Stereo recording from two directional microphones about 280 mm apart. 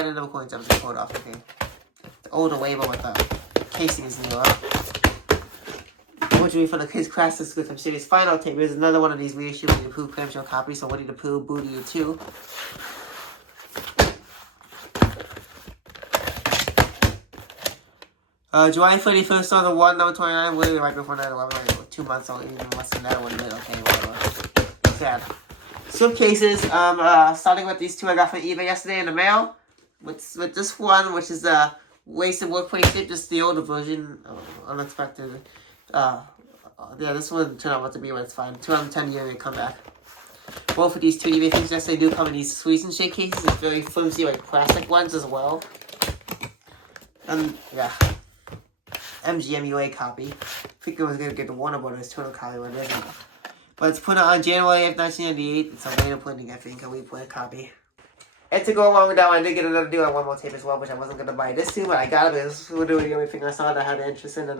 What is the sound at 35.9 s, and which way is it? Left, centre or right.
Speech, centre.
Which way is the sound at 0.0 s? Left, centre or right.
Centre.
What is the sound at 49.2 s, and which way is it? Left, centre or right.
Speech, centre.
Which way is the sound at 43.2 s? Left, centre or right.
Centre.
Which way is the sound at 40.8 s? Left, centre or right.
Centre.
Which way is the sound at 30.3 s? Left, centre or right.
Centre.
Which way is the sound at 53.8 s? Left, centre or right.
Right.